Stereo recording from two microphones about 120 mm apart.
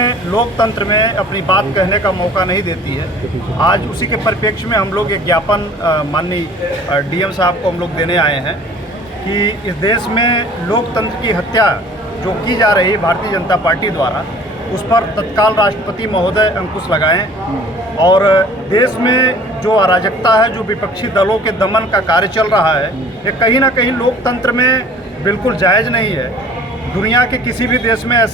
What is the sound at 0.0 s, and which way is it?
Speech, 35° left (ahead or behind).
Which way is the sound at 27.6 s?
45° left (ahead or behind).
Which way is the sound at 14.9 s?
35° left (ahead or behind).